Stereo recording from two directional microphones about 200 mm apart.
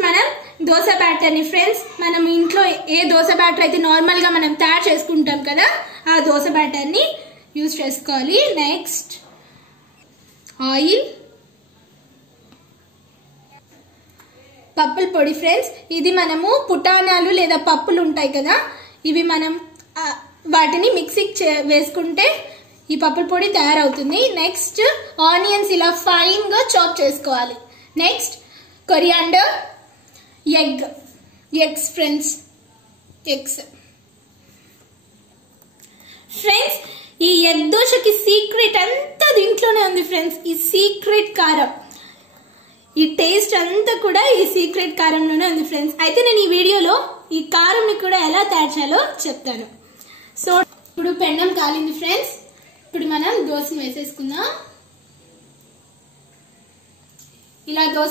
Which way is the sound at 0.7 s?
50° right (ahead or behind).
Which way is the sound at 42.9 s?
35° right (ahead or behind).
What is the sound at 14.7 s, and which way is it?
A woman's voice, 55° right (ahead or behind).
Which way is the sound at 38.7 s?
35° right (ahead or behind).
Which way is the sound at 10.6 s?
55° right (ahead or behind).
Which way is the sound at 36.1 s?
35° right (ahead or behind).